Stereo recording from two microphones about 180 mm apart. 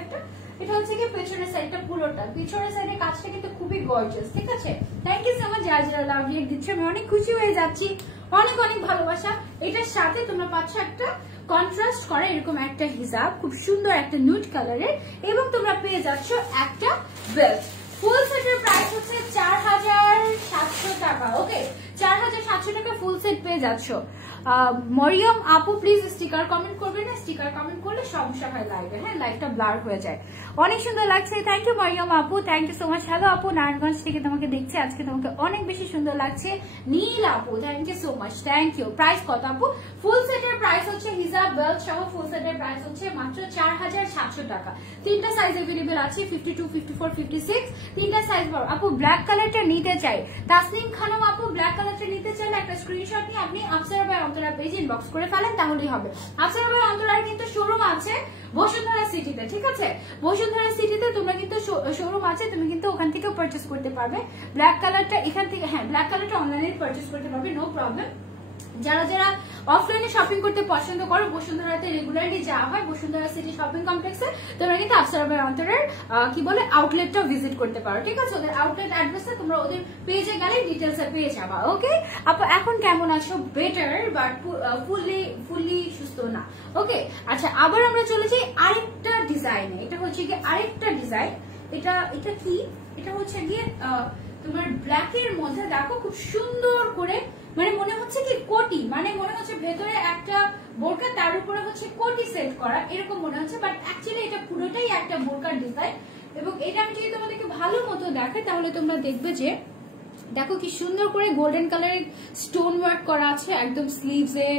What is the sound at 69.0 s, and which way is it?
A woman's voice, 20° left (ahead or behind).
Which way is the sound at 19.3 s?
20° left (ahead or behind).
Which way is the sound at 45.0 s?
20° left (ahead or behind).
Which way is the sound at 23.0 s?
20° left (ahead or behind).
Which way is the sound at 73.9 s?
20° left (ahead or behind).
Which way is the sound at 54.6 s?
15° left (ahead or behind).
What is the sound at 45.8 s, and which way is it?
A woman's voice, 20° left (ahead or behind).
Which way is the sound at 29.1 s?
20° left (ahead or behind).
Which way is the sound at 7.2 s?
20° left (ahead or behind).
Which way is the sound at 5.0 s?
20° left (ahead or behind).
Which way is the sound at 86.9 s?
20° left (ahead or behind).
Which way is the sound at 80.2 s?
20° left (ahead or behind).